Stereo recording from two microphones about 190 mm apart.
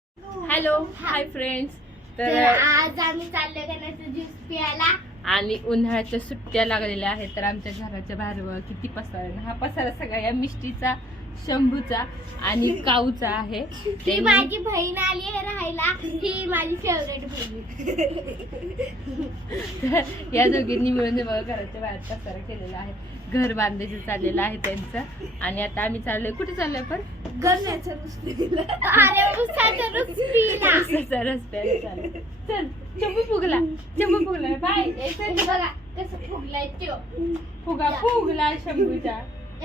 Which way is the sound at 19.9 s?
15° left (ahead or behind).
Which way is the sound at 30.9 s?
10° left (ahead or behind).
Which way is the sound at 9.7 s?
15° left (ahead or behind).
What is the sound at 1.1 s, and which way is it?
A woman's voice, 10° left (ahead or behind).